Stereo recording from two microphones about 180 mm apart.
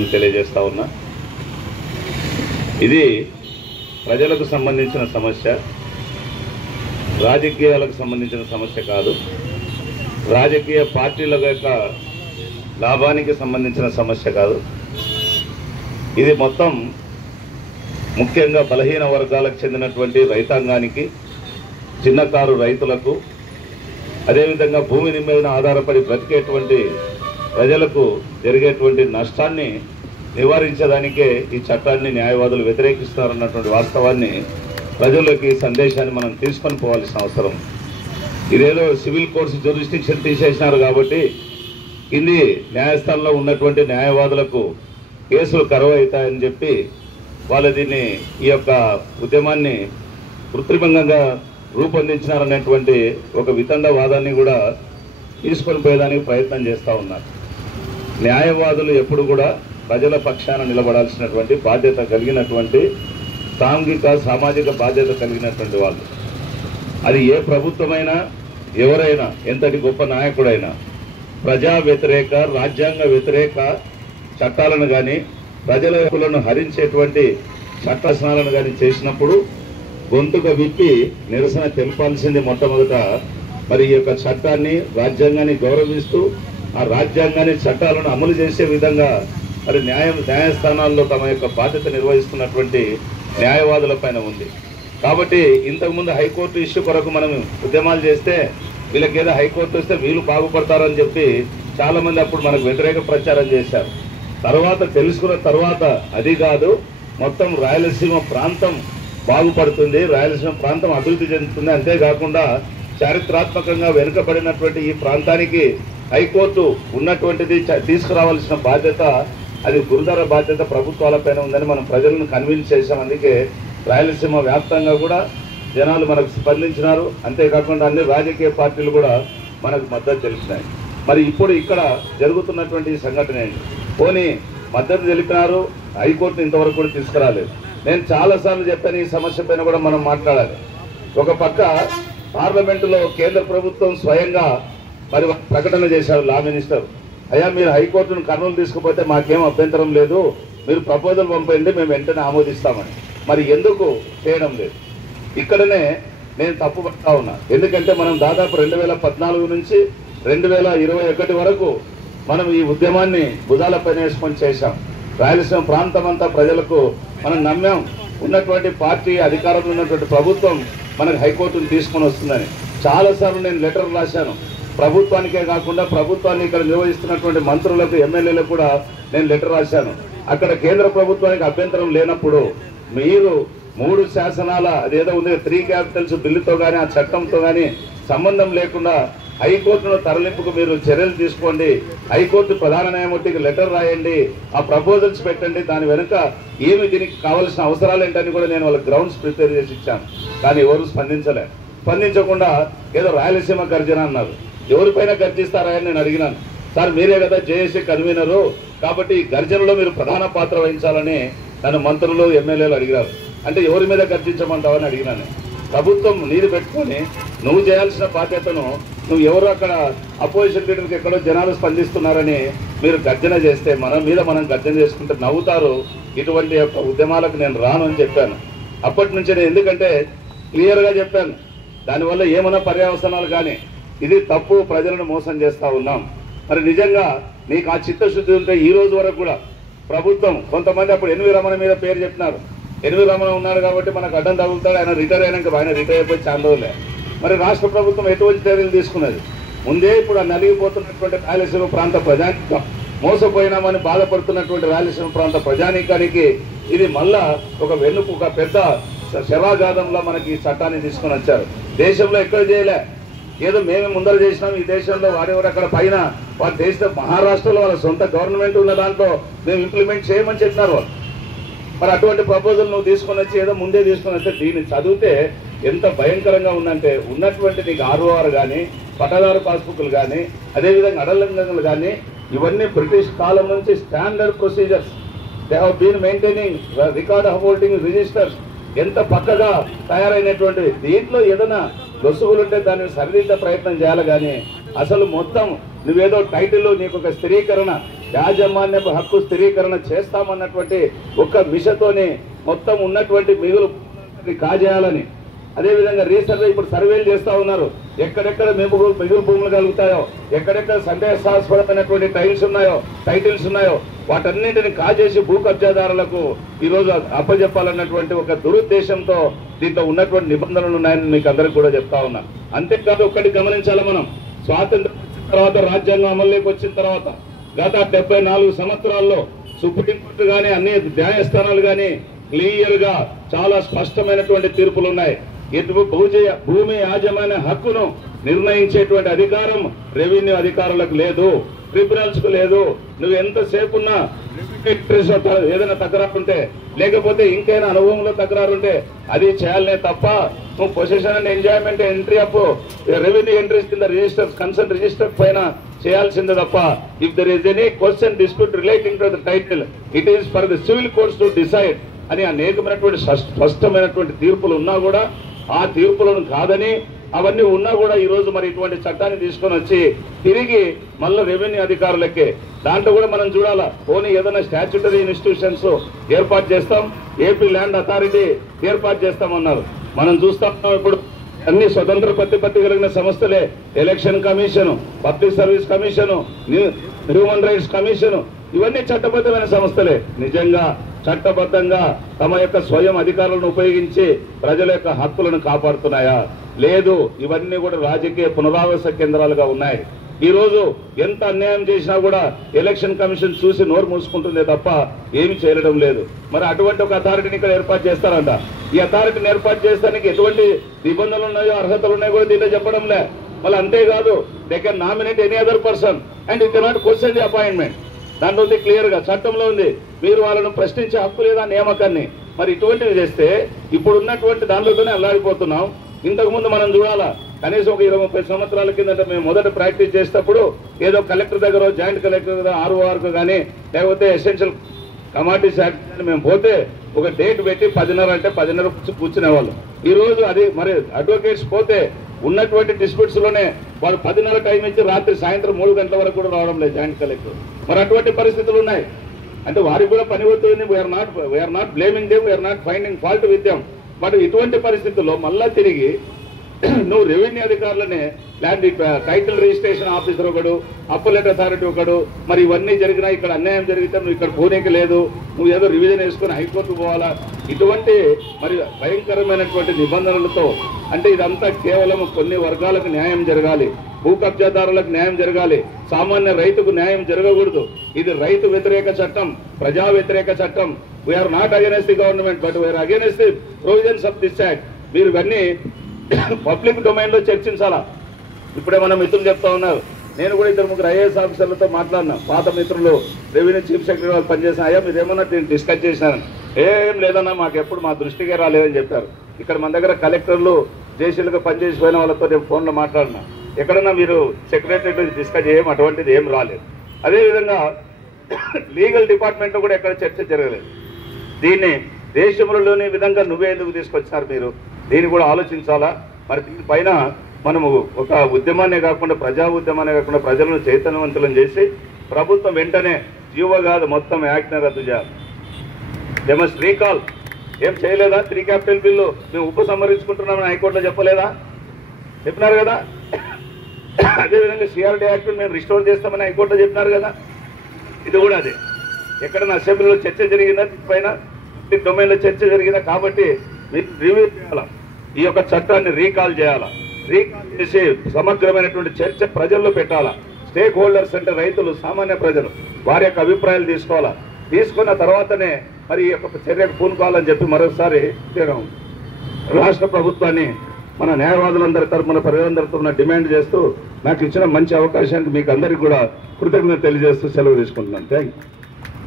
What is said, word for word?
తెలియజేస్తా ఉన్నా. ఇది ప్రజలకు సంబంధించిన సమస్య, రాజకీయాలకు సంబంధించిన సమస్య కాదు. రాజకీయ పార్టీల యొక్క లాభానికి సంబంధించిన సమస్య కాదు. ఇది మొత్తం ముఖ్యంగా బలహీన వర్గాలకు చెందినటువంటి రైతాంగానికి, చిన్నకారు రైతులకు, అదేవిధంగా భూమి మీద ఆధారపడి బ్రతికేటువంటి ప్రజలకు జరిగేటువంటి నష్టాన్ని నివారించడానికే ఈ చట్టాన్ని న్యాయవాదులు వ్యతిరేకిస్తున్నారన్నటువంటి వాస్తవాన్ని ప్రజల్లోకి ఈ సందేశాన్ని మనం తీసుకొని పోవాల్సిన అవసరం. ఇదేదో సివిల్ కోర్ట్స్ జ్యూరిస్డిక్షన్ తీసేసినారు కాబట్టి కింది న్యాయస్థానంలో ఉన్నటువంటి న్యాయవాదులకు కేసులు కరువు అవుతాయని చెప్పి వాళ్ళు దీన్ని ఈ యొక్క ఉద్యమాన్ని కృత్రిమంగా రూపొందించినారనేటువంటి ఒక వితండవాదాన్ని కూడా తీసుకొని పోయేదానికి ప్రయత్నం చేస్తూ ఉన్నారు. న్యాయవాదులు ఎప్పుడు కూడా ప్రజల పక్షాన నిలబడాల్సినటువంటి బాధ్యత కలిగినటువంటి సాంఘిక సామాజిక బాధ్యత కలిగినటువంటి వాళ్ళు. అది ఏ ప్రభుత్వమైనా, ఎవరైనా, ఎంతటి గొప్ప నాయకుడైనా ప్రజా వ్యతిరేక, రాజ్యాంగ వ్యతిరేక చట్టాలను కానీ ప్రజల హక్కులను హరించేటువంటి చట్టాసనాలను కానీ చేసినప్పుడు గొంతుక విప్పి నిరసన తెలపాల్సింది మొట్టమొదట మరి ఈ యొక్క చట్టాన్ని, రాజ్యాంగాన్ని గౌరవిస్తూ ఆ రాజ్యాంగాన్ని, చట్టాలను అమలు చేసే విధంగా మరి న్యాయ న్యాయస్థానాల్లో తమ యొక్క బాధ్యత నిర్వహిస్తున్నటువంటి న్యాయవాదుల పైన ఉంది. కాబట్టి ఇంతకుముందు హైకోర్టు ఇష్యూ కొరకు మనం ఉద్యమాలు చేస్తే వీళ్ళకి ఏదో హైకోర్టు వస్తే వీళ్ళు బాగుపడతారని చెప్పి చాలామంది అప్పుడు మనకు వ్యతిరేక ప్రచారం చేశారు. తర్వాత తెలుసుకున్న తర్వాత అది కాదు, మొత్తం రాయలసీమ ప్రాంతం బాగుపడుతుంది, రాయలసీమ ప్రాంతం అభివృద్ధి చెందుతుంది, అంతేకాకుండా చారిత్రాత్మకంగా వెనుకబడినటువంటి ఈ ప్రాంతానికి హైకోర్టు ఉన్నటువంటిది తీసుకురావాల్సిన బాధ్యత, అది గురుతర బాధ్యత ప్రభుత్వాలపైన ఉందని మనం ప్రజలను కన్విన్స్ చేసాం. అందుకే రాయలసీమ వ్యాప్తంగా కూడా జనాలు మనకు స్పందించినారు. అంతేకాకుండా అన్ని రాజకీయ పార్టీలు కూడా మనకు మద్దతు తెలిపినాయి. మరి ఇప్పుడు ఇక్కడ జరుగుతున్నటువంటి సంఘటన ఏంటి? పోనీ మద్దతు తెలిపినారు, హైకోర్టు ఇంతవరకు కూడా తీసుకురాలేదు. నేను చాలాసార్లు చెప్పాను ఈ సమస్య పైన కూడా మనం మాట్లాడాలి. ఒక పక్క పార్లమెంటులో కేంద్ర ప్రభుత్వం స్వయంగా మరి ప్రకటన చేశారు లా మినిస్టర్, అయ్యా మీరు హైకోర్టును కర్నూలు తీసుకుపోతే మాకేం అభ్యంతరం లేదు, మీరు ప్రపోజల్ పంపండి, మేము వెంటనే ఆమోదిస్తామని. మరి ఎందుకు చేయడం లేదు? ఇక్కడనే నేను తప్పు పడతా ఉన్నా. ఎందుకంటే మనం దాదాపు రెండు వేల పద్నాలుగు నుంచి రెండు వేల ఇరవై ఒకటి వరకు మనం ఈ ఉద్యమాన్ని భుజాల పైన వేసుకొని చేశాం. రాయలసీమ ప్రాంతం అంతా ప్రజలకు మనం నమ్మాం, ఉన్నటువంటి పార్టీ అధికారంలో ఉన్నటువంటి ప్రభుత్వం మనకు హైకోర్టును తీసుకొని వస్తుందని. చాలాసార్లు నేను లెటర్ రాశాను ప్రభుత్వానికే కాకుండా ప్రభుత్వాన్ని ఇక్కడ నిర్వహిస్తున్నటువంటి మంత్రులకు, ఎమ్మెల్యేలకు కూడా నేను లెటర్ రాశాను. అక్కడ కేంద్ర ప్రభుత్వానికి అభ్యంతరం లేనప్పుడు మీరు మూడు శాసనాల అదేదో ఉంది త్రీ క్యాపిటల్స్ బిల్లుతో కానీ ఆ చట్టంతో కానీ సంబంధం లేకుండా హైకోర్టును తరలింపుకు మీరు చర్యలు తీసుకోండి, హైకోర్టు ప్రధాన న్యాయమూర్తికి లెటర్ రాయండి, ఆ ప్రపోజల్స్ పెట్టండి, దాని వెనుక ఏమి దీనికి కావాల్సిన అవసరాలు ఏంటని కూడా నేను వాళ్ళకి గ్రౌండ్స్ ప్రిపేర్ చేసి ఇచ్చాను. కానీ ఎవరు స్పందించలే. స్పందించకుండా ఏదో రాయలసీమ గర్జన అన్నారు. ఎవరిపైన గర్జిస్తారా అని నేను అడిగినాను. సార్ మీరే కదా జేఏసీ కన్వీనరు, కాబట్టి ఈ గర్జనలో మీరు ప్రధాన పాత్ర వహించాలని నన్ను మంత్రులు, ఎమ్మెల్యేలు అడిగారు. అంటే ఎవరి మీద గర్జించమంటావని అడిగినాను. ప్రభుత్వం నీరు పెట్టుకొని నువ్వు చేయాల్సిన బాధ్యతను నువ్వు ఎవరు అక్కడ అపోజిషన్ లీడర్కి ఎక్కడో జనాలు స్పందిస్తున్నారని మీరు గర్జన చేస్తే మన మీద మనం గర్జన చేసుకుంటే నవ్వుతారు. ఇటువంటి యొక్క ఉద్యమాలకు నేను రాను అని చెప్పాను అప్పటి నుంచి. నేను ఎందుకంటే క్లియర్గా చెప్పాను, దానివల్ల ఏమైనా పర్యవసనాలు కానీ ఇది తప్పు, ప్రజలను మోసం చేస్తూ ఉన్నాం. మరి నిజంగా నీకు ఆ చిత్తశుద్ధి ఉంటే ఈ రోజు వరకు కూడా ప్రభుత్వం కొంతమంది అప్పుడు ఎన్వి రమణ మీద పేరు చెప్పినారు. ఎన్వి రమణ ఉన్నాడు కాబట్టి మనకు అడ్డం తగులుతాడు, ఆయన రిటైర్ అయినాక ఆయన రిటైర్ అయిపోయి చాలా రోజులే. మరి రాష్ట్ర ప్రభుత్వం ఎటువంటి చర్యలు తీసుకున్నది? ముందే ఇప్పుడు ఆ నలిగిపోతున్నటువంటి రాయలసీమ ప్రాంత ప్రజానికం, మోసపోయినామని బాధపడుతున్నటువంటి రాయలసీమ ప్రాంత ప్రజానికానికి ఇది మళ్ళా ఒక వెన్నుకు ఒక పెద్ద శవాగాధంలో మనకి ఈ చట్టాన్ని తీసుకొని వచ్చారు. దేశంలో ఎక్కడ చేయలే, ఏదో మేమే ముందర చేసినాం ఈ దేశంలో, వారెవరు అక్కడ పైన వారి దేశ మహారాష్ట్రలో వాళ్ళ సొంత గవర్నమెంట్ ఉన్న దాంట్లో మేము ఇంప్లిమెంట్ చేయమని చెప్పినారు వాళ్ళు. మరి అటువంటి ప్రపోజల్ నువ్వు తీసుకొని వచ్చి ఏదో ముందే తీసుకొని వస్తే దీన్ని చదివితే ఎంత భయంకరంగా ఉందంటే, ఉన్నటువంటి నీకు ఆర్ఓఆర్ కానీ పట్టాదారు పాస్బుక్లు కానీ అదేవిధంగా అడలంగలు కానీ ఇవన్నీ బ్రిటిష్ కాలం నుంచి standard procedures they have been maintaining record of holding registers ఎంత పక్కగా తయారైనటువంటి దీంట్లో ఏదైనా లొసుగులుంటే దాన్ని సరిదిద్ద ప్రయత్నం చేయాలి. కానీ అసలు మొత్తం నువ్వేదో టైటిల్ నీకు ఒక స్థిరీకరణ యాజమాన్యపు హక్కు స్థిరీకరణ చేస్తామన్నటువంటి ఒక్క మిషతోని మొత్తం ఉన్నటువంటి మిగులు కాజేయాలని, అదేవిధంగా రీసర్వే ఇప్పుడు సర్వేలు చేస్తూ ఉన్నారు. ఎక్కడెక్కడ మిగులు మిగులు భూములు కలుగుతాయో, ఎక్కడెక్కడ సందేహాస్పదమైనటువంటి టైల్స్ ఉన్నాయో టైటిల్స్ ఉన్నాయో వాటన్నింటిని కాజేసి భూ కబ్జాదారులకు ఈరోజు అప్పచెప్పాలన్నటువంటి ఒక దురుద్దేశంతో దీంట్లో ఉన్నటువంటి నిబంధనలు ఉన్నాయని మీకు అందరికీ కూడా చెప్తా ఉన్నా. అంతేకాదు ఒక్కటి గమనించాలి, మనం స్వాతంత్రం తర్వాత రాజ్యాంగం అమల్లోకి వచ్చిన తర్వాత గత డెబ్బై నాలుగు సంవత్సరాల్లో సుప్రీంకోర్టు కానీ అన్ని న్యాయస్థానాలు కానీ క్లియర్ గా చాలా స్పష్టమైనటువంటి తీర్పులు ఉన్నాయి. ఇటు భూమి యాజమాన్య హక్కును నిర్ణయించేటువంటి అధికారం రెవెన్యూ అధికారులకు లేదు, ట్రిబ్యునల్స్ కు లేదు. నువ్వు ఎంతసేపు ఉన్నా ఏదైనా తకరారు ఉంటే లేకపోతే ఇంకైనా అనుభవంలో తకరారు ఉంటే అది చేయాలనే తప్ప నువ్వు position and enjoyment entry up revenue entries కింద రిజిస్టర్స్ కన్సర్న్ రిజిస్టర్ పైన చేయాల్సిందే తప్ప if there is any question dispute relating to the title it is for the civil courts to decide అని అనేకమైనటువంటి స్పష్టమైనటువంటి తీర్పులు ఉన్నా కూడా ఆ తీర్పులను కాదని అవన్నీ ఉన్నా కూడా ఈరోజు మరి ఇటువంటి చట్టాన్ని తీసుకొని వచ్చి తిరిగి మళ్ళీ రెవెన్యూ అధికారులకే దాంట్లో కూడా మనం చూడాలా. పోనీ ఏదైనా స్టాచ్యుటరీ ఇన్స్టిట్యూషన్స్ ఏర్పాటు చేస్తాం, ఏపీ ల్యాండ్ అథారిటీ ఏర్పాటు చేస్తామన్నారు. మనం చూస్తాం ఇప్పుడు అన్ని స్వతంత్ర ప్రతిపత్తి కలిగిన సంస్థలే, election commission, public service commission, human rights commission, ఇవన్నీ చట్టబద్ధమైన సంస్థలే. నిజంగా చట్టబద్ధంగా తమ యొక్క స్వయం అధికారులను ఉపయోగించి ప్రజల యొక్క హక్కులను కాపాడుతున్నాయా? లేదు. ఇవన్నీ కూడా రాజకీయ పునరావాస కేంద్రాలుగా ఉన్నాయి. ఈ రోజు ఎంత అన్యాయం చేసినా కూడా ఎలక్షన్ కమిషన్ చూసి నోరు మూసుకుంటుందే తప్ప ఏమి చేయడం లేదు. మరి అటువంటి ఒక అథారిటీని ఇక్కడ ఏర్పాటు చేస్తారంట. ఈ అథారిటీని ఏర్పాటు చేస్తానికి ఎటువంటి నిబంధనలు ఉన్నాయో అర్హతలు ఉన్నాయో కూడా దీంట్లో చెప్పడం లే. మళ్ళీ అంతేకాదు they can nominate any other person and it cannot question the appointment. దాంట్లో ఉంది క్లియర్ గా చట్టంలో ఉంది మీరు వాళ్ళను ప్రశ్నించే హక్కు లేదా నియామకాన్ని. మరి ఇటువంటివి చేస్తే ఇప్పుడు ఉన్నటువంటి దాంట్లోనే అల్లాడిపోతున్నాం. ఇంతకుముందు మనం చూడాలా, కనీసం ఒక ఇరవై ముప్పై సంవత్సరాల కిందట మేము మొదట ప్రాక్టీస్ చేసేటప్పుడు ఏదో కలెక్టర్ దగ్గర జాయింట్ కలెక్టర్ దగ్గర ఆర్ఓఆర్కు కానీ లేకపోతే ఎసెన్షియల్ కమాడిటీస్ యాక్ట్ కానీ మేము పోతే ఒక డేట్ పెట్టి పదిన్నర అంటే పదిన్నర కూర్చునేవాళ్ళు. ఈ రోజు అది మరి అడ్వకేట్స్ పోతే ఉన్నటువంటి డిస్ప్యూట్స్ లోనే వాళ్ళు పదిన్నర టైం ఇచ్చి రాత్రి సాయంత్రం మూడు గంటల వరకు కూడా రావడం లేదు జాయింట్ కలెక్టర్. మరి అటువంటి పరిస్థితులు ఉన్నాయి. అంటే వారికి కూడా పని అవుతుంది. We are not we are not blaming them, we are not finding fault with them. But ఇటువంటి పరిస్థితుల్లో మళ్ళా తిరిగి నువ్వు revenue అధికారులనే land title registration officer ఒకడు, అప్పలేట్ అథారిటీ ఒకడు, మరి ఇవన్నీ జరిగినా ఇక్కడ అన్యాయం జరిగితే నువ్వు ఇక్కడ పోనీకి లేదు, నువ్వు ఏదో రివిజన్ వేసుకుని హైకోర్టుకు పోవాలా. ఇటువంటి మరి భయంకరమైనటువంటి నిబంధనలతో అంటే ఇదంతా కేవలం కొన్ని వర్గాలకు న్యాయం జరగాలి, భూ కబ్జాదారులకు న్యాయం జరగాలి, సామాన్య రైతుకు న్యాయం జరగకూడదు. ఇది రైతు వ్యతిరేక చట్టం, ప్రజా వ్యతిరేక చట్టం. We are not against the government but we are against the provisions of this act. మీరు ఇవన్నీ పబ్లిక్ డొమైన్ లో చర్చించాలా. ఇప్పుడే మన మిత్రులు చెప్తా ఉన్నారు, నేను కూడా ఇద్దరు ముగ్గురు ఐఏఎస్ ఆఫీసర్లతో మాట్లాడినా, పాత మిత్రులు రెవెన్యూ చీఫ్ సెక్రటరీ వాళ్ళు పనిచేసిన, అయ్యా మీరు ఏమన్నా నేను డిస్కస్ చేశాను, ఏం లేదన్నా మాకు ఎప్పుడు మా దృష్టికే రాలేదని చెప్పారు. ఇక్కడ మన దగ్గర కలెక్టర్లు జేసీలుగా పనిచేసిపోయిన వాళ్ళతో నేను ఫోన్లో మాట్లాడినా, ఎక్కడన్నా మీరు సెక్రటరీ డిస్కస్ చేయం అటువంటిది ఏం రాలేదు. అదేవిధంగా లీగల్ డిపార్ట్మెంట్లో కూడా ఎక్కడ చర్చ జరగలేదు. దీన్ని దేశంలోని విధంగా నువ్వే ఎందుకు తీసుకొచ్చినారు మీరు, దీన్ని కూడా ఆలోచించాలా. మరి దీనిపైన మనము ఒక ఉద్యమాన్నే కాకుండా ప్రజా ఉద్యమాన్నే కాకుండా ప్రజలను చైతన్యవంతులను చేసి ప్రభుత్వం వెంటనే జీవో కాదు మొత్తం యాక్ట్ని రద్దు చేయాలి. They must recall. ఏం చేయలేదా? త్రీ క్యాపిటల్ బిల్లు మేము ఉపసంహరించుకుంటున్నామని హైకోర్టులో చెప్పలేదా? చెప్పినారు కదా. అదేవిధంగా సిఆర్డీ యాక్ట్ మేము రిస్టోర్ చేస్తామని హైకోర్టులో చెప్పినారు కదా. ఇది కూడా అదే. ఎక్కడన్నా అసెంబ్లీలో చర్చ జరిగిందా పైన, డొమైన్లో చర్చ జరిగిందా? కాబట్టి మీరు రివ్యూ చేయాలా, ఈ యొక్క చట్టాన్ని రీకాల్ చేయాలా, రీకాల్ చేసి సమగ్రమైనటువంటి చర్చ ప్రజల్లో పెట్టాలా. స్టేక్ హోల్డర్స్ అంటే రైతులు, సామాన్య ప్రజలు, వారి యొక్క అభిప్రాయాలు తీసుకోవాలా. తీసుకున్న తర్వాతనే మరి ఈ యొక్క చర్యకు పూనుకోవాలని చెప్పి మరోసారి రాష్ట్ర ప్రభుత్వాన్ని మన న్యాయవాదులందరి తరఫున ప్రజలందరి తరఫున డిమాండ్ చేస్తూ నాకు ఇచ్చిన మంచి అవకాశానికి మీకు అందరికీ కూడా కృతజ్ఞత తెలియజేస్తూ సెలవు తీసుకుంటున్నాను. Thank you.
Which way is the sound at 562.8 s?
80° left.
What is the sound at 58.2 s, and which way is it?
A man's voice, 60° left (ahead or behind).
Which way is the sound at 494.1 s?
70° left (ahead or behind).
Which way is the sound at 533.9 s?
70° left (ahead or behind).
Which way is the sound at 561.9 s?
35° left (ahead or behind).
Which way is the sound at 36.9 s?
90° left.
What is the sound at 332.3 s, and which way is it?
A man's voice, 70° left (ahead or behind).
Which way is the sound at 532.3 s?
75° left (ahead or behind).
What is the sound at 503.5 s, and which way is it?
A man's voice, 80° left.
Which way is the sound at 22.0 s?
60° left (ahead or behind).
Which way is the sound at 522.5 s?
75° left (ahead or behind).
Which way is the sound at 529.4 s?
75° left (ahead or behind).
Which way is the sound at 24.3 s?
50° left (ahead or behind).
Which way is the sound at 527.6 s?
70° left (ahead or behind).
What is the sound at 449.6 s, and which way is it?
Speech, 35° left (ahead or behind).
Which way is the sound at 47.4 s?
60° left (ahead or behind).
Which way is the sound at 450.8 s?
65° left (ahead or behind).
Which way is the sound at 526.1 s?
80° left.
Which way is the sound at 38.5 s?
60° left (ahead or behind).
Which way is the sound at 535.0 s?
75° left (ahead or behind).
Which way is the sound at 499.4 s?
80° left.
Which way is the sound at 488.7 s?
70° left (ahead or behind).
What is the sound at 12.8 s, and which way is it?
A man's voice, 55° left (ahead or behind).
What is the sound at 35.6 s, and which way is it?
A man's voice, 50° left (ahead or behind).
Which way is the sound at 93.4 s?
55° left (ahead or behind).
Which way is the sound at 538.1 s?
75° left (ahead or behind).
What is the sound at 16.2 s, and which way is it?
A man's voice, 40° left (ahead or behind).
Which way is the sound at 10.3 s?
65° left (ahead or behind).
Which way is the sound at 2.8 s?
60° left (ahead or behind).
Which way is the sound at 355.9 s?
65° left (ahead or behind).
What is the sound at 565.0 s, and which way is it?
A man's voice, 80° left.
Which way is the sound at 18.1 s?
55° left (ahead or behind).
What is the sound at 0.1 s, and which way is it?
A man's voice, 50° left (ahead or behind).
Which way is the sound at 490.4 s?
70° left (ahead or behind).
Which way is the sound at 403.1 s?
65° left (ahead or behind).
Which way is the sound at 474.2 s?
70° left (ahead or behind).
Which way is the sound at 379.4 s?
60° left (ahead or behind).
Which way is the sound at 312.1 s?
65° left (ahead or behind).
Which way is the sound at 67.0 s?
55° left (ahead or behind).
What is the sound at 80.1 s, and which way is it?
Speech, 50° left (ahead or behind).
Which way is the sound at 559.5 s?
70° left (ahead or behind).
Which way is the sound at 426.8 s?
65° left (ahead or behind).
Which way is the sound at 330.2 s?
70° left (ahead or behind).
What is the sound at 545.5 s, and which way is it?
A man's voice, 80° left.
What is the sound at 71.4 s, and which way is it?
A man's voice, 60° left (ahead or behind).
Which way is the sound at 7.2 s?
65° left (ahead or behind).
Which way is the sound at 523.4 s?
30° left (ahead or behind).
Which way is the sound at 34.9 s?
70° left (ahead or behind).